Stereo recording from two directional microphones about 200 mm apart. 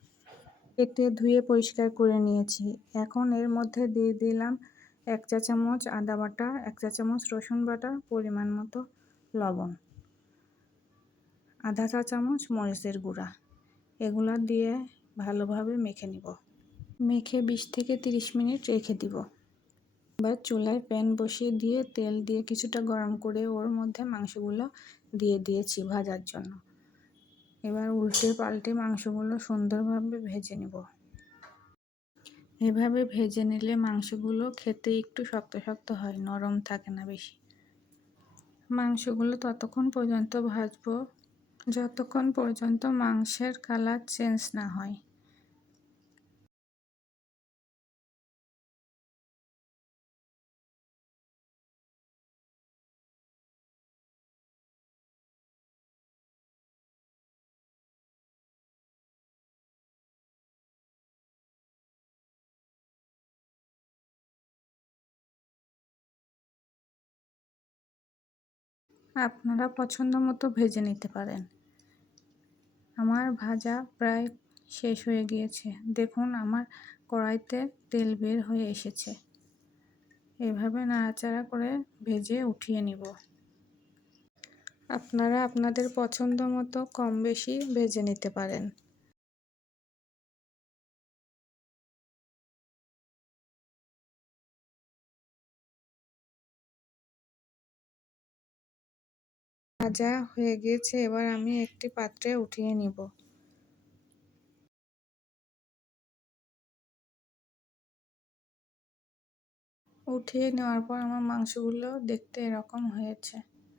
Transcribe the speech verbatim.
কেটে ধুয়ে পরিষ্কার করে নিয়েছি। এখন এর মধ্যে দিয়ে দিলাম এক চা চামচ আদা বাটা, এক চা চামচ রসুন বাটা, পরিমাণ মতো লবণ, আধা চা চামচ মরিচের গুঁড়া। এগুলো দিয়ে ভালোভাবে মেখে নিব। মেখে বিশ থেকে তিরিশ মিনিট রেখে দিব। এবার চুলায় প্যান বসিয়ে দিয়ে তেল দিয়ে কিছুটা গরম করে ওর মধ্যে মাংসগুলো দিয়ে দিয়েছি ভাজার জন্য। এবার উল্টে পাল্টে মাংসগুলো সুন্দরভাবে ভেজে নিব। এভাবে ভেজে নিলে মাংসগুলো খেতে একটু শক্ত শক্ত হয়, নরম থাকে না বেশি। মাংসগুলো ততক্ষণ পর্যন্ত ভাজবো যতক্ষণ পর্যন্ত মাংসের কালার চেঞ্জ না হয়। আপনারা পছন্দ মতো ভেজে নিতে পারেন। আমার ভাজা প্রায় শেষ হয়ে গিয়েছে। দেখুন আমার কড়াইতে তেল বের হয়ে এসেছে। এভাবে নাড়াচাড়া করে ভেজে উঠিয়ে নিব। আপনারা আপনাদের পছন্দ মতো কম বেশি ভেজে নিতে পারেন। ভাজা হয়ে গিয়েছে। এবার আমি একটি পাত্রে উঠিয়ে নিব। উঠিয়ে নেওয়ার পর আমার মাংসগুলো দেখতে এরকম হয়েছে।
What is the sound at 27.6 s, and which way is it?
Speech, 10° left (ahead or behind).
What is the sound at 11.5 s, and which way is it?
Speech, 10° left (ahead or behind).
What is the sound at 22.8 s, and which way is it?
Speech, 20° left (ahead or behind).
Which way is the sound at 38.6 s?
10° left (ahead or behind).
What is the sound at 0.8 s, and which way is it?
Speech, 20° left (ahead or behind).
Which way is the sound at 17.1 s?
25° left (ahead or behind).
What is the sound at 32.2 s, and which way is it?
Speech, 20° left (ahead or behind).